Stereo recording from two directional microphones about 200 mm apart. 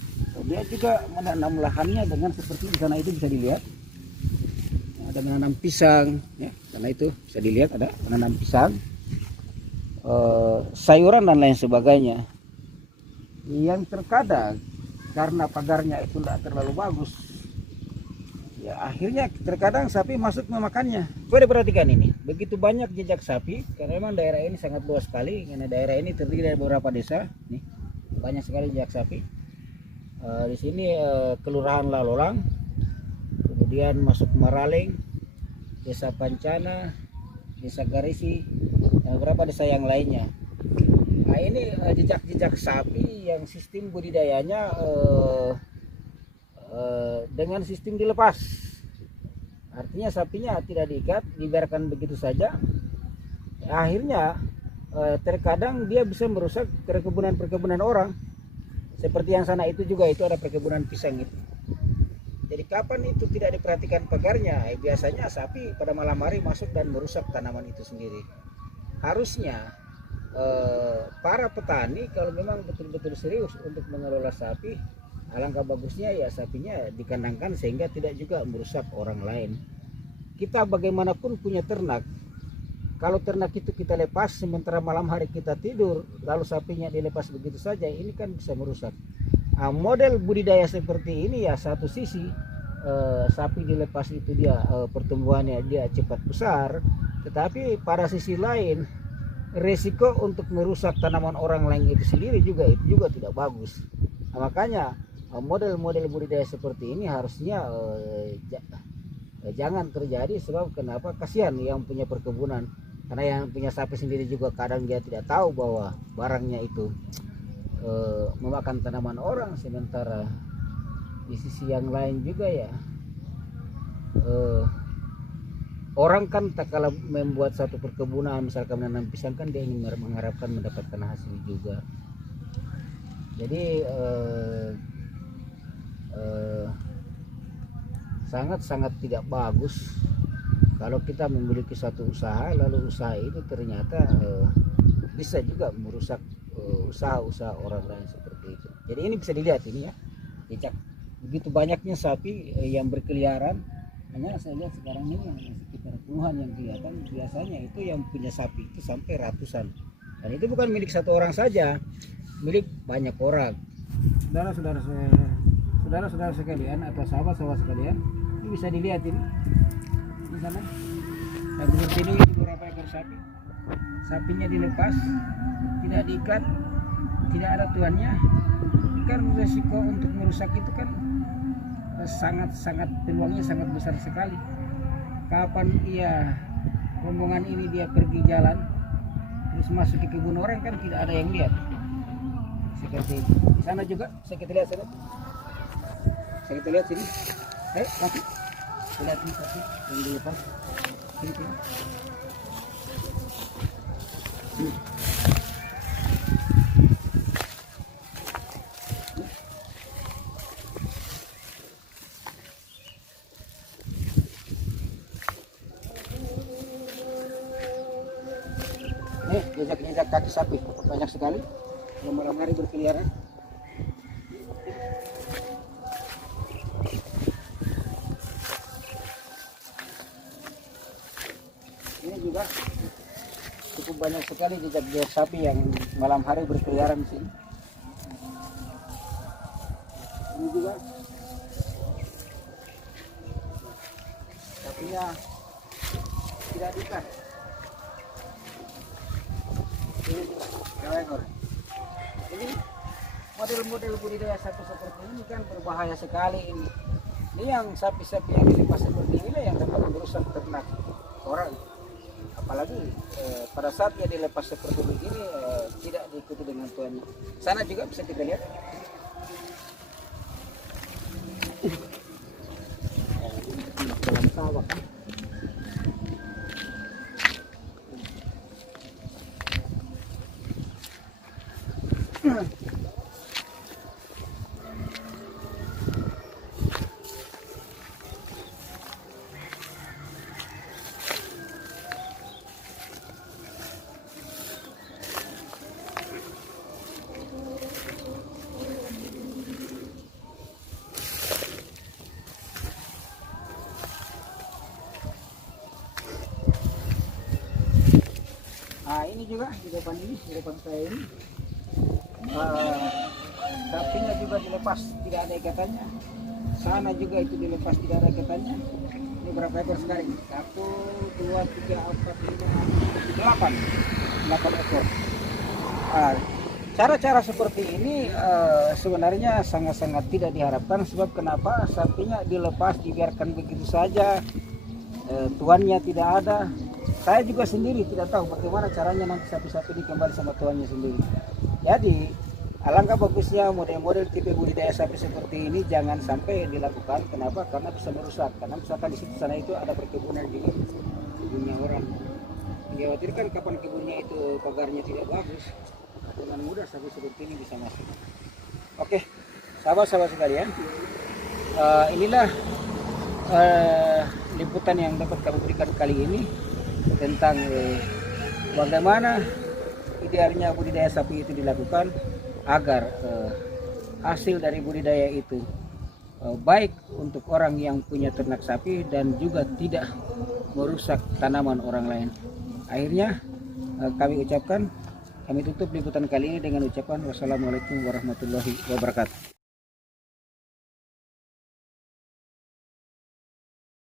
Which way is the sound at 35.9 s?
50° right (ahead or behind).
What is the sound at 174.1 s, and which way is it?
A man's voice, 65° right (ahead or behind).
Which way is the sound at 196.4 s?
50° right (ahead or behind).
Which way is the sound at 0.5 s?
5° right (ahead or behind).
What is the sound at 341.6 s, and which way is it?
Speech, 20° right (ahead or behind).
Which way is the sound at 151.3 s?
35° right (ahead or behind).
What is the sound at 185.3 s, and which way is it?
Speech, 65° right (ahead or behind).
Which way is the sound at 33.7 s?
35° right (ahead or behind).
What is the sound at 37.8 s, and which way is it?
Speech, 45° right (ahead or behind).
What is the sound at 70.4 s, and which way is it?
Speech, 55° right (ahead or behind).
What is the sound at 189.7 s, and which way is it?
Speech, 60° right (ahead or behind).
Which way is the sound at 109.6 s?
15° right (ahead or behind).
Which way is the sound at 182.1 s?
65° right (ahead or behind).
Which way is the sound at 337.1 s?
10° right (ahead or behind).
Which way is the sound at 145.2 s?
15° right (ahead or behind).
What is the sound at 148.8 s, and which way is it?
Speech, 15° right (ahead or behind).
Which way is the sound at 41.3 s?
50° right (ahead or behind).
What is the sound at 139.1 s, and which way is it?
Speech, 10° right (ahead or behind).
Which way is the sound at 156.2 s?
30° right (ahead or behind).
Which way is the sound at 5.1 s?
55° right (ahead or behind).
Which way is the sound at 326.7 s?
Centre (ahead or behind).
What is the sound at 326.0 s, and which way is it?
Speech, 20° right (ahead or behind).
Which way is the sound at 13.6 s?
10° right (ahead or behind).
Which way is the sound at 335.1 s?
5° left (ahead or behind).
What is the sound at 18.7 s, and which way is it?
Speech, 10° right (ahead or behind).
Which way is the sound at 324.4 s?
55° left (ahead or behind).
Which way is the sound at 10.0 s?
30° right (ahead or behind).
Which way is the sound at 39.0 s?
30° right (ahead or behind).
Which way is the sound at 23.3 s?
40° right (ahead or behind).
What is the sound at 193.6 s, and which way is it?
Speech, 5° right (ahead or behind).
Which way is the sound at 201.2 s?
50° right (ahead or behind).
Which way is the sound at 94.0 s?
15° right (ahead or behind).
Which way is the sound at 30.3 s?
30° right (ahead or behind).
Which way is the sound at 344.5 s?
15° right (ahead or behind).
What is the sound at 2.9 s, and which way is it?
Speech, 30° right (ahead or behind).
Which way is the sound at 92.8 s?
15° right (ahead or behind).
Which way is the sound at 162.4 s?
55° right (ahead or behind).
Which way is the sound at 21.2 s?
35° right (ahead or behind).